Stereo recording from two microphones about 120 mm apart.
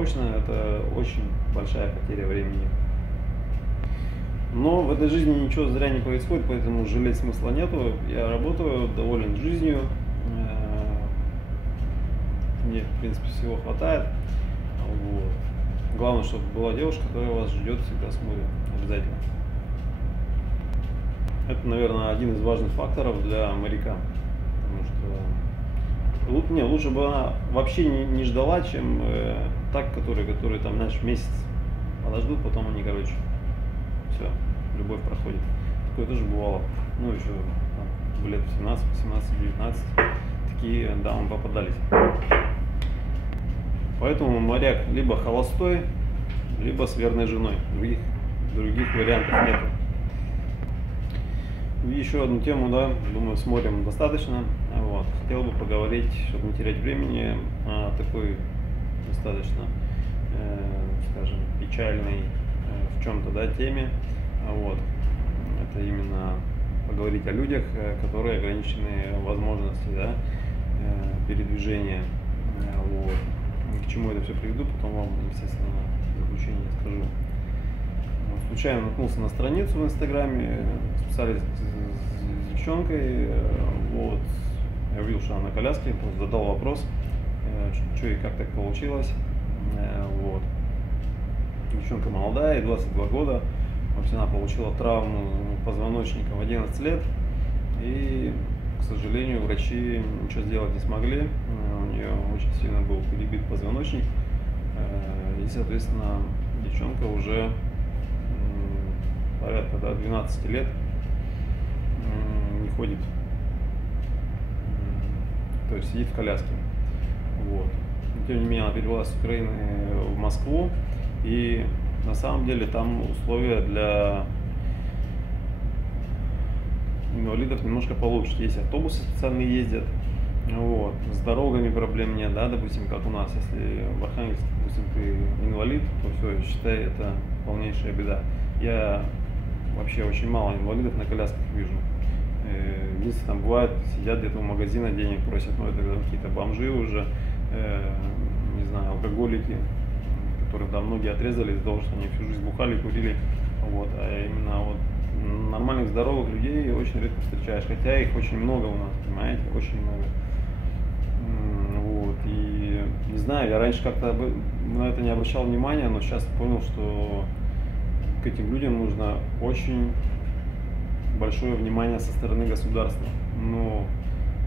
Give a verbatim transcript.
Точно, это очень большая потеря времени. Но в этой жизни ничего зря не происходит, поэтому жалеть смысла нету. Я работаю, доволен жизнью. Мне, в принципе, всего хватает. Вот. Главное, чтобы была девушка, которая вас ждет всегда с моря. Обязательно. Это, наверное, один из важных факторов для моряка. Потому что не, лучше бы она вообще не, не ждала, чем э, так, которые, которые там, знаешь, месяц подождут, потом они, короче, все, любовь проходит. Такое тоже бывало. Ну, еще там, в лет семнадцать, восемнадцать, девятнадцать такие дамы попадались. Поэтому моряк либо холостой, либо с верной женой. Других, других вариантов нету. И еще одну тему, да, думаю, с морем достаточно. Вот. Хотел бы поговорить, чтобы не терять времени, о такой достаточно, э, скажем, печальной э, в чем-то, да, теме. Вот. Это именно поговорить о людях, которые ограничены возможности, да, э, передвижения. Вот. К чему это все приведу, потом вам, естественно, в заключение скажу. Случайно наткнулся на страницу в Инстаграме, списались с девчонкой, вот, я увидел, что она на коляске, просто задал вопрос, что и как так получилось, вот. Девчонка молодая, двадцать два года, вообще она получила травму позвоночника в одиннадцать лет, и, к сожалению, врачи ничего сделать не смогли, у нее очень сильно был перебит позвоночник, и, соответственно, девчонка уже порядка, да, двенадцати лет не ходит, то есть сидит в коляске. Вот. Тем не менее, она перевелась с Украины в Москву, и на самом деле там условия для инвалидов немножко получше. Есть автобусы специальные ездят, вот. С дорогами проблем нет, да, допустим, как у нас, если в Архангельске, допустим, ты инвалид, то все, считай, это полнейшая беда. Я вообще очень мало инвалидов на колясках вижу. Единственное, там бывает, сидят где-то у магазина, денег просят, но это какие-то бомжи уже, не знаю, алкоголики, которых, да, многие отрезали из-за того, что они всю жизнь бухали, курили. Вот. А именно вот нормальных, здоровых людей очень редко встречаешь, хотя их очень много у нас, понимаете, очень много. Вот. И не знаю, я раньше как-то на это не обращал внимания, но сейчас понял, что к этим людям нужно очень большое внимание со стороны государства. Но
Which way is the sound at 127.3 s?
20° left (ahead or behind).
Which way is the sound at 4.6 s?
30° left (ahead or behind).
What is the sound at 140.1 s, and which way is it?
Speech, 20° left (ahead or behind).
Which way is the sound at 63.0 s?
25° left (ahead or behind).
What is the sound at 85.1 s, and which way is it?
Speech, 25° left (ahead or behind).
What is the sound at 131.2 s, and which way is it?
Speech, 20° left (ahead or behind).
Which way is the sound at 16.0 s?
30° left (ahead or behind).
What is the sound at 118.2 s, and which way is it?
Speech, 25° left (ahead or behind).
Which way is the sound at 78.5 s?
25° left (ahead or behind).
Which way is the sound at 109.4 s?
30° left (ahead or behind).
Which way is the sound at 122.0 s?
25° left (ahead or behind).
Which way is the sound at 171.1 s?
20° left (ahead or behind).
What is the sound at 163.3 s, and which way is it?
Speech, 20° left (ahead or behind).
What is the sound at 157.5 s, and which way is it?
Speech, 20° left (ahead or behind).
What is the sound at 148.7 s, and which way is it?
Speech, 20° left (ahead or behind).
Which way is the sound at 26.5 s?
30° left (ahead or behind).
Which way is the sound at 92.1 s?
25° left (ahead or behind).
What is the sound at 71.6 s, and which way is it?
Speech, 25° left (ahead or behind).